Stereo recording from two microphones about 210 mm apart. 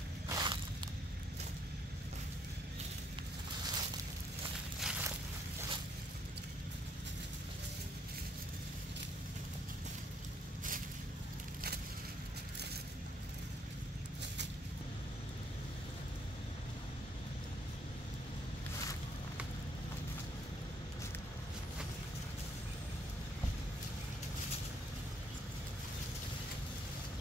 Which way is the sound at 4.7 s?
Centre (ahead or behind).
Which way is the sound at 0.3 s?
20° right (ahead or behind).